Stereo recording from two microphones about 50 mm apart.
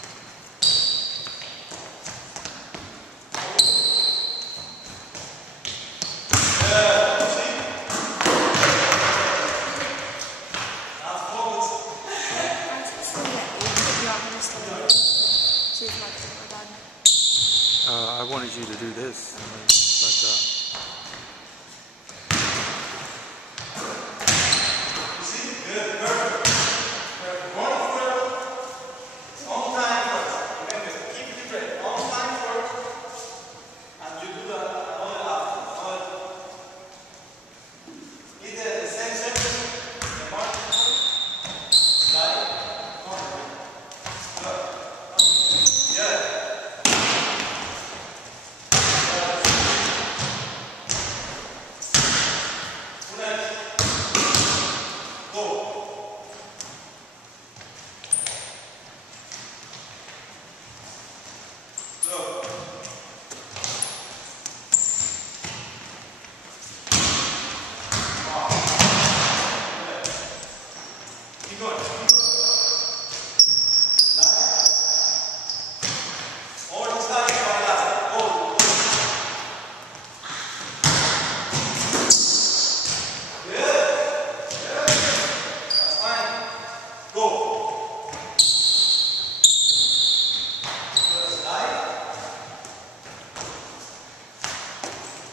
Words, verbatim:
Uh, I wanted you to do this, but uh,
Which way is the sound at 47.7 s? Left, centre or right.
Centre.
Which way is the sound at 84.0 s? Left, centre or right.
Centre.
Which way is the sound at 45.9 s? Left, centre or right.
Centre.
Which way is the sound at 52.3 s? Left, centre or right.
Centre.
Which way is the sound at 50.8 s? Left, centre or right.
Centre.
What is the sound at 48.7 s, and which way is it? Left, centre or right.
Basketball bounce, centre.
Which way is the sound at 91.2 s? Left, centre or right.
Centre.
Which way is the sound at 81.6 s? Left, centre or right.
Centre.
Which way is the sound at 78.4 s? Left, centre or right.
Centre.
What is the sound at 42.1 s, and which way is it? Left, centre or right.
Basketball bounce, centre.